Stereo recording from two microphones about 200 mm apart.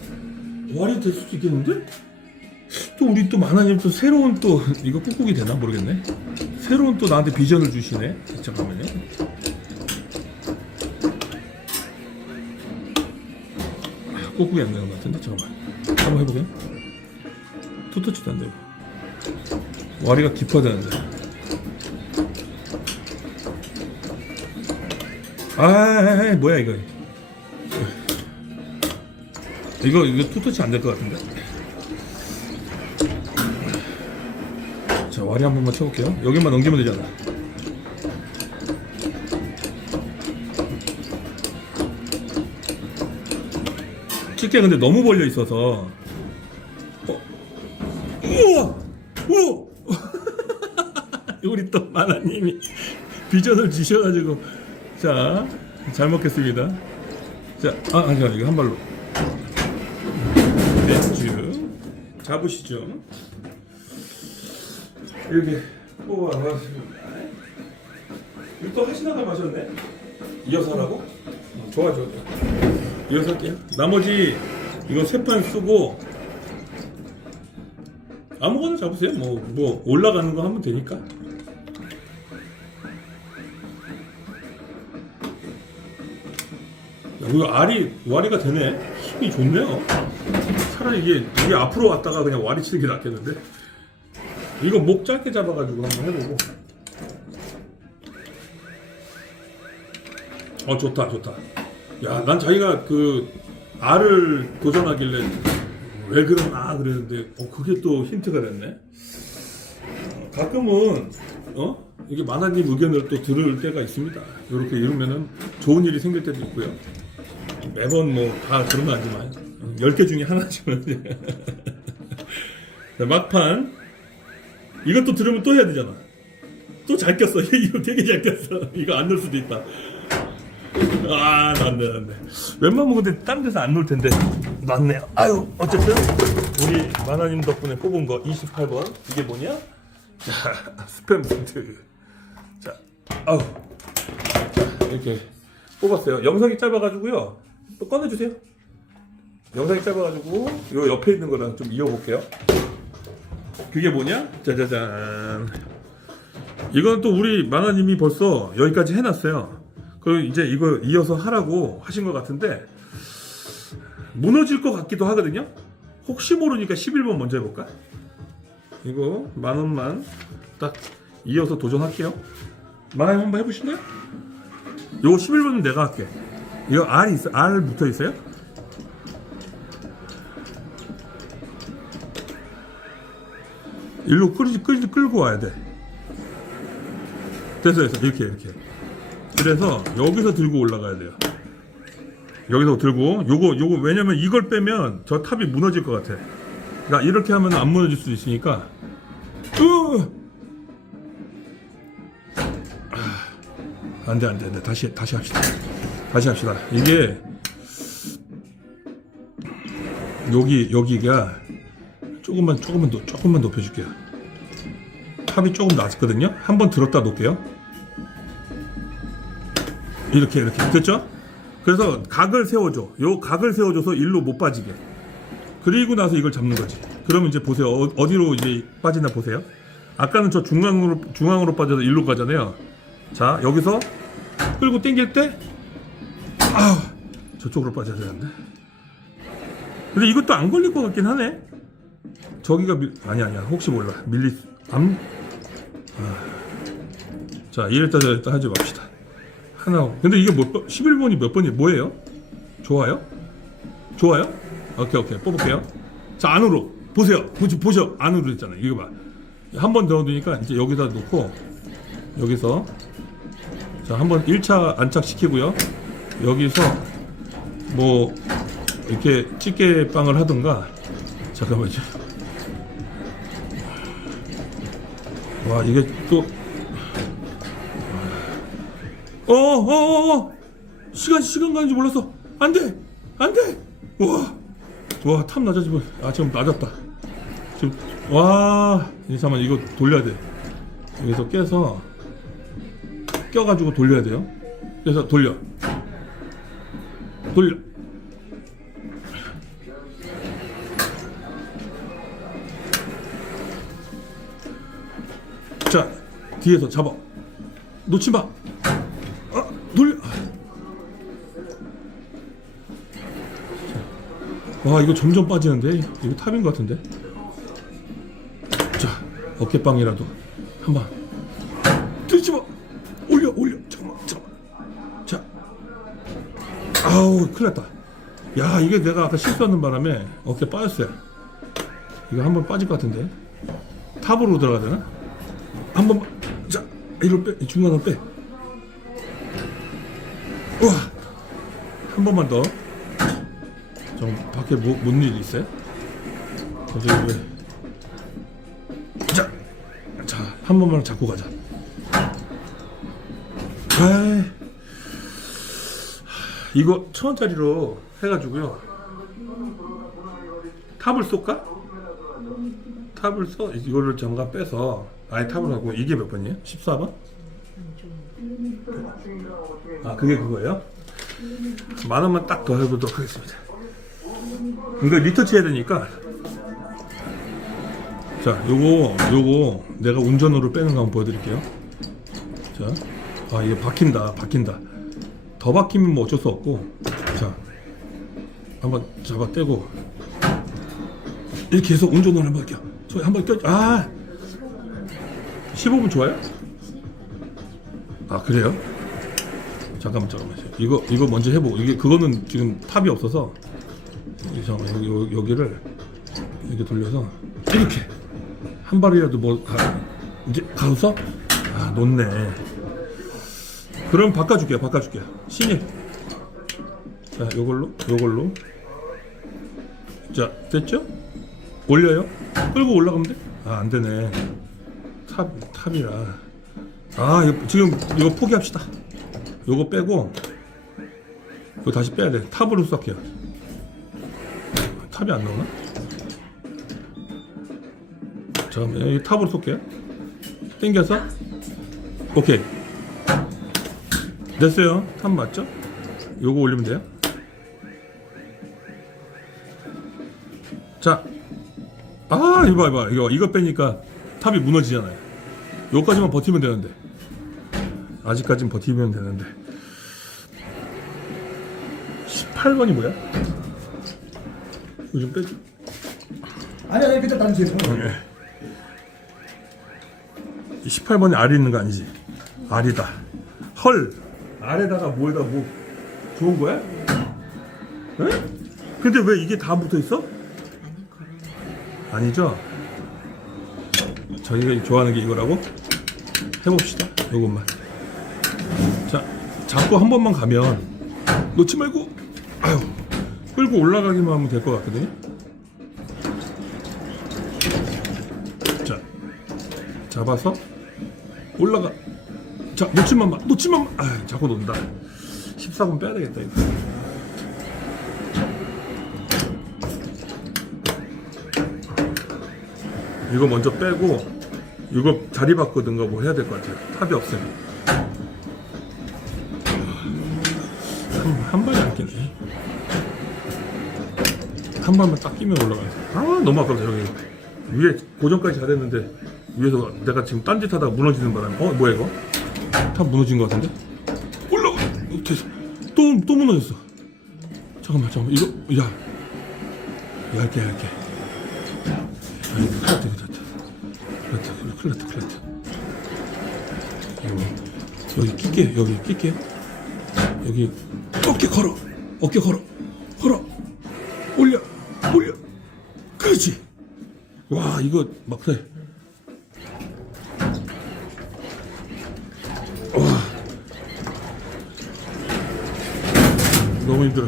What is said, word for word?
부활이 될 수도 있겠는데? 또 우리 또 만화님 또 새로운 또 이거 꾹꾹이 되나 모르겠네. 새로운 또 나한테 비전을 주시네. 잠깐만요. 아, 꾹꾹이 안 되는 것 같은데 잠깐만. 한번 해보게. 투터치도 안 되고. 와리가 깊어야 되는데. 아, 뭐야 이거. 이거 이거 투터치 안 될 것 같은데. 자, 와리 한 번만 쳐볼게요. 여기만 넘기면 되잖아. 집게 근데 너무 벌려 있어서. 어. 우와! 우와! 우리 또 만화님이 비전을 주셔가지고. 자, 잘 먹겠습니다. 자, 아, 아니야, 이거 한 발로. 맥주. 잡으시죠. 이렇게 뽑아놨습니다. 이거 또 하시나가 마셨네? 이어서 하라고? 좋아, 좋아. 이어서 할게요. 나머지 이거 세 판 쓰고 아무거나 잡으세요. 뭐, 뭐 올라가는 거 하면 되니까. 이거 알이 와리가 되네. 힘이 좋네요. 차라리 이게 이게 앞으로 왔다가 그냥 와리 치는 게 낫겠는데. 이거 목 짧게 잡아가지고 한번 해보고. 어, 좋다, 좋다. 야, 난 자기가 그 알을 도전하길래 왜 그러나 그랬는데, 어, 그게 또 힌트가 됐네. 가끔은 어 이게 만화님 의견을 또 들을 때가 있습니다. 이렇게 이러면은 좋은 일이 생길 때도 있고요. 매번 뭐 다 그런 건 아니지만 열 개 중에 하나지만. 막판. 이것도 들으면 또 해야 되잖아. 또 잘 꼈어. 이거 되게 잘 꼈어. 이거 안 넣을 수도 있다. 아, 낫네, 낫네. 웬만하면 근데 다른 데서 안 넣을 텐데. 낫네요. 아유, 어쨌든, 우리 만화님 덕분에 뽑은 거 이십팔 번. 이게 뭐냐? 자, 스팸 멘트. 자, 아우. 자, 이렇게 뽑았어요. 영상이 짧아가지고요. 또 꺼내주세요. 영상이 짧아가지고, 요 옆에 있는 거랑 좀 이어볼게요. 그게 뭐냐? 짜자잔. 이건 또 우리 만화님이 벌써 여기까지 해놨어요. 그럼 이제 이거 이어서 하라고 하신 것 같은데, 무너질 것 같기도 하거든요? 혹시 모르니까 십일 번 먼저 해볼까? 이거 만 원만 딱 이어서 도전할게요. 만화님 한번 해보실래요? 이거 십일 번은 내가 할게. 이거 R 있어? R 붙어 있어요? 일로 끌, 끌, 끌고 와야 돼. 됐어, 됐어. 이렇게, 이렇게. 그래서 여기서 들고 올라가야 돼요. 여기서 들고. 요거, 요거, 왜냐면 이걸 빼면 저 탑이 무너질 것 같아. 그러니까 이렇게 하면 안 무너질 수 있으니까. 으! 아, 안 돼, 안 돼, 안 돼. 다시, 다시 합시다. 다시 합시다. 이게, 여기, 여기가, 조금만, 조금만, 더, 조금만 높여줄게요. 탑이 조금 낮거든요? 한번 들었다 놓을게요. 이렇게, 이렇게. 됐죠? 그래서 각을 세워줘. 요 각을 세워줘서 일로 못 빠지게. 그리고 나서 이걸 잡는 거지. 그러면 이제 보세요. 어, 어디로 이제 빠지나 보세요. 아까는 저 중앙으로, 중앙으로 빠져서 일로 가잖아요. 자, 여기서 끌고 당길 때, 아, 저쪽으로 빠져야 되는데. 근데 이것도 안 걸릴 것 같긴 하네. 저기가 밀, 아니, 아니야. 혹시 몰라. 밀리, 안, 아. 자, 이랬다 저랬다 하지 맙시다. 하나. 근데 이게 몇 번, 십일 번이 몇 번이 뭐예요? 좋아요? 좋아요? 오케이, 오케이. 뽑을게요. 자, 안으로. 보세요. 보시, 보셔. 안으로 했잖아요. 이거 봐. 한 번 넣어두니까 이제 여기다 놓고, 여기서. 자, 한번 일 차 안착시키고요. 여기서, 뭐, 이렇게 찌개빵을 하든가. 잠깐만요. 와, 이게 또. 어, 어, 어, 어. 시간, 시간 가는 줄 몰랐어. 안 돼! 안 돼! 와. 와, 탑 낮아지고. 아, 지금 낮았다. 지금, 와. 잠깐만, 이거 돌려야 돼. 여기서 깨서, 껴가지고 돌려야 돼요. 그래서 돌려. 돌려. 자, 뒤에서 잡아. 놓지 마. 아, 돌려. 와, 이거 점점 빠지는데? 이거 탑인 것 같은데? 자, 어깨빵이라도 한번 들지마. 올려, 올려. 잠깐만, 잠깐만. 자, 아우, 큰일 났다. 야, 이게 내가 아까 실수하는 바람에 어깨 빠졌어요. 이거 한번 빠질 것 같은데? 탑으로 들어가야 되나? 한 번만. 자, 이리로 빼. 중간으로 빼. 우와. 한 번만 더. 좀 밖에 뭐, 뭔 일이 있어요? 저기 왜? 자, 자, 한 번만 잡고 가자. 아이, 이거 천 원짜리로 해가지고요. 탑을 쏠까? 탑을 써. 이거를 잠깐 빼서 아예 탑을 하고. 이게 몇 번이에요? 십사 번? 아, 그게 그거예요? 만 원만 딱 더 해보도록 하겠습니다. 이거 리터치 해야 되니까. 자, 요거 요거 내가 운전으로 빼는 거 한번 보여드릴게요. 자, 아, 이게 박힌다 박힌다. 더 박히면 뭐 어쩔 수 없고. 자, 한번 잡아 떼고 이렇게 해서 운전으로 한번 할게요. 소리 한번 껴. 아, 십오 분 좋아요? 아, 그래요? 잠깐만 잠깐만. 이거 이거 먼저 해보고. 이게 그거는 지금 탑이 없어서. 잠깐만, 여기, 여기를 이렇게 돌려서 이렇게 한 발이라도 뭐 아, 이제 가서 아, 놓네. 그럼 바꿔줄게요. 바꿔줄게요. 신입. 자, 요걸로 요걸로. 자, 됐죠? 올려요. 끌고 올라가면 돼? 아, 안 되네. 탑 탑이라. 아, 이거, 지금 이거 포기합시다. 요거 빼고 이거 다시 빼야 돼. 탑으로 시작해요. 탑이 안 나오나? 잠깐만, 여기 탑으로 쏠게요. 당겨서. 오케이. 됐어요. 탑 맞죠? 요거 올리면 돼요. 자, 아, 이거 봐봐. 이거, 이거 빼니까 탑이 무너지잖아요. 요까지만 버티면 되는데. 아직까진 버티면 되는데. 십팔 번이 뭐야? 요즘 빼지? 아니, 아니, 그때 딴 지금. 네. 십팔 번이 알이 있는 거 아니지? 알이다. 헐! 알에다가 뭐에다 뭐 좋은 거야? 응? 근데 왜 이게 다 붙어 있어? 아니죠? 저희가 좋아하는 게 이거라고? 해봅시다. 요것만. 자, 잡고 한 번만 가면 놓지 말고, 아유, 끌고 올라가기만 하면 될 것 같거든요. 자, 잡아서 올라가. 자, 놓치만 마, 놓치만 마. 아, 자꾸 논다. 십사 분 빼야 되겠다 이거. 이거 먼저 빼고 이거 자리 바꾸든가 뭐 해야 될 것 같아요. 탑이 없으면. 한, 한 발이 안 끼네. 한 발만 딱 끼면 올라가요. 아, 너무 아깝다. 여기 위에 고정까지 잘했는데 위에서 내가 지금 딴짓 하다가 무너지는 바람에. 어, 뭐야 이거? 탑 무너진 것 같은데? 올라가! 됐어. 또, 또 무너졌어. 잠깐만, 잠깐만. 이거, 야. 얇게, 얇게. 아니, 큰일 났다, 큰일 났다. 큰일 났다, 큰일 났다. 여기, 여기 끼게, 여기 끼게. 여기, 어깨 걸어. 어깨 걸어. 걸어. 올려. 올려. 그렇지. 와, 이거 막대. 와. 너무 힘들어.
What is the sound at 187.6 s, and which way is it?
Speech, 25° left (ahead or behind).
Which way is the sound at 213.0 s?
40° left (ahead or behind).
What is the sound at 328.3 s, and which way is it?
Speech, 35° left (ahead or behind).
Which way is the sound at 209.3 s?
35° left (ahead or behind).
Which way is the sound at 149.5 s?
15° right (ahead or behind).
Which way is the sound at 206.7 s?
30° left (ahead or behind).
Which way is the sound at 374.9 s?
15° right (ahead or behind).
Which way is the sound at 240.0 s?
10° left (ahead or behind).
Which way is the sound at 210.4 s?
35° left (ahead or behind).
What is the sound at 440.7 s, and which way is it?
A man's voice, 35° left (ahead or behind).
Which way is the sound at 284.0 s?
40° left (ahead or behind).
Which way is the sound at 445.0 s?
20° left (ahead or behind).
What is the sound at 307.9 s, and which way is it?
Speech, 40° left (ahead or behind).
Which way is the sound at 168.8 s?
25° right (ahead or behind).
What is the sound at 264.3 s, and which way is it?
Speech, 30° left (ahead or behind).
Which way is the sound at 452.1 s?
25° left (ahead or behind).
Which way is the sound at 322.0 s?
50° left (ahead or behind).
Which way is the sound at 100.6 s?
25° right (ahead or behind).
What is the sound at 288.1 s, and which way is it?
A man's voice, 40° left (ahead or behind).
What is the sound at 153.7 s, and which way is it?
Speech, 10° right (ahead or behind).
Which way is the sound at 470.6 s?
15° left (ahead or behind).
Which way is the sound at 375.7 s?
10° left (ahead or behind).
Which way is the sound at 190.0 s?
25° left (ahead or behind).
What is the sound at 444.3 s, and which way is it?
Speech, 35° left (ahead or behind).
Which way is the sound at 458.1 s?
25° left (ahead or behind).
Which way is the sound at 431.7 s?
35° left (ahead or behind).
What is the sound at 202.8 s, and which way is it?
Music, 40° left (ahead or behind).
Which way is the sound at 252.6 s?
35° left (ahead or behind).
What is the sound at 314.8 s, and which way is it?
Speech, 40° left (ahead or behind).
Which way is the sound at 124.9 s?
40° right (ahead or behind).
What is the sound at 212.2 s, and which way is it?
Speech, 40° left (ahead or behind).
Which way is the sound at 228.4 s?
20° left (ahead or behind).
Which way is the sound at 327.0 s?
30° left (ahead or behind).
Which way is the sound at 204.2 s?
40° left (ahead or behind).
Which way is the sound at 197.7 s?
35° left (ahead or behind).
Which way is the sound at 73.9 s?
40° right (ahead or behind).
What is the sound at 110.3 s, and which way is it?
Speech, 50° right (ahead or behind).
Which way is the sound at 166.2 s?
5° left (ahead or behind).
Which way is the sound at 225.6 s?
30° left (ahead or behind).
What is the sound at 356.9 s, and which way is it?
Speech, 30° right (ahead or behind).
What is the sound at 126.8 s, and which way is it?
Speech, 40° right (ahead or behind).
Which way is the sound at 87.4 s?
30° right (ahead or behind).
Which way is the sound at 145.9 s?
10° right (ahead or behind).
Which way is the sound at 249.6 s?
30° left (ahead or behind).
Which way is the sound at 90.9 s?
15° right (ahead or behind).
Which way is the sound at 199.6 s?
40° left (ahead or behind).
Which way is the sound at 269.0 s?
40° left (ahead or behind).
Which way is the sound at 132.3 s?
20° right (ahead or behind).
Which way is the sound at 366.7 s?
35° right (ahead or behind).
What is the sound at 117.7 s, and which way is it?
Speech, 30° right (ahead or behind).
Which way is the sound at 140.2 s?
20° right (ahead or behind).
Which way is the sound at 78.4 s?
30° right (ahead or behind).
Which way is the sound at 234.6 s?
35° left (ahead or behind).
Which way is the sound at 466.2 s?
15° left (ahead or behind).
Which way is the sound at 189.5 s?
15° left (ahead or behind).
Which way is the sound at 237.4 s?
20° left (ahead or behind).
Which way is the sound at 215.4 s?
40° left (ahead or behind).